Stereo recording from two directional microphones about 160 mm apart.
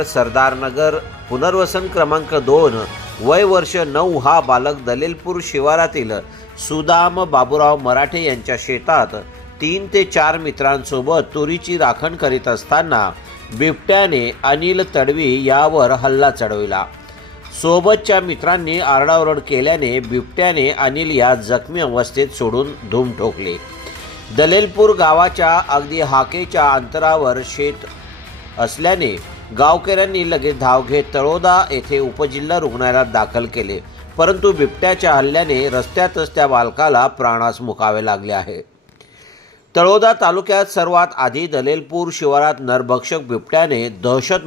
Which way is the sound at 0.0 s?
20° left (ahead or behind).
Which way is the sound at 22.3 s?
25° left (ahead or behind).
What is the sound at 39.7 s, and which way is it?
A man's voice, 25° left (ahead or behind).